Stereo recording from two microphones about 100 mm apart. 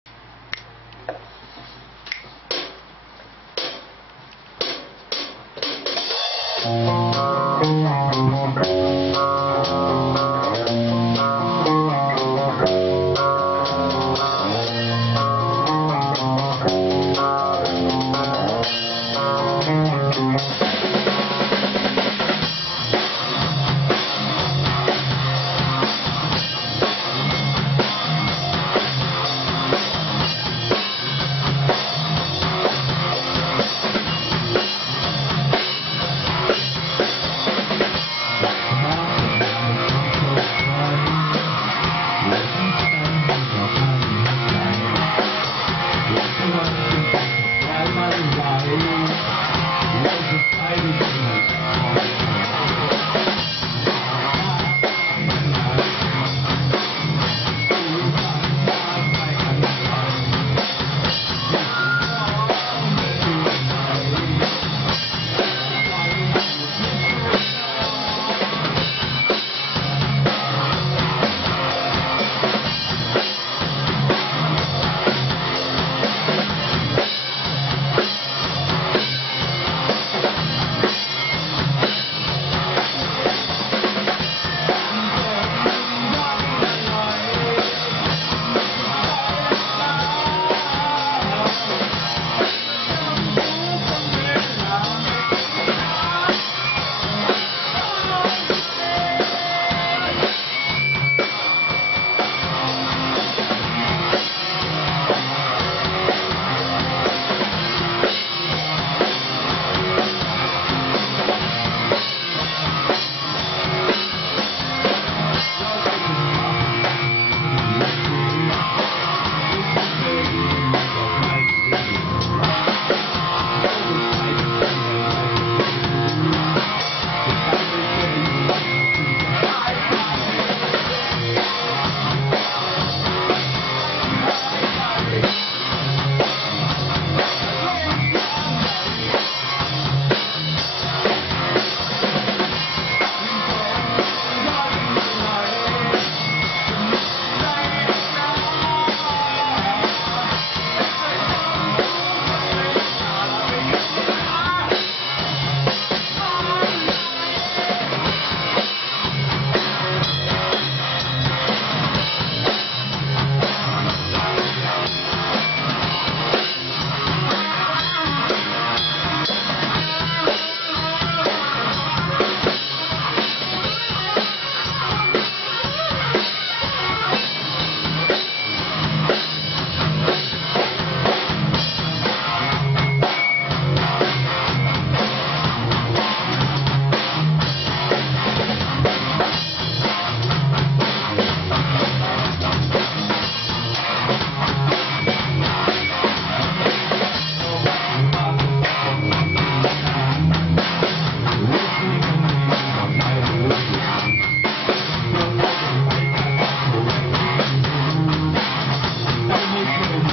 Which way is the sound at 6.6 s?
20° left (ahead or behind).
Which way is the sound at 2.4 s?
15° right (ahead or behind).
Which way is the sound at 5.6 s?
20° right (ahead or behind).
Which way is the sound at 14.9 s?
20° left (ahead or behind).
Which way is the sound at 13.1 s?
15° right (ahead or behind).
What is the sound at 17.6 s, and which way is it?
Music, 15° left (ahead or behind).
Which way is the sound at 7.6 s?
30° left (ahead or behind).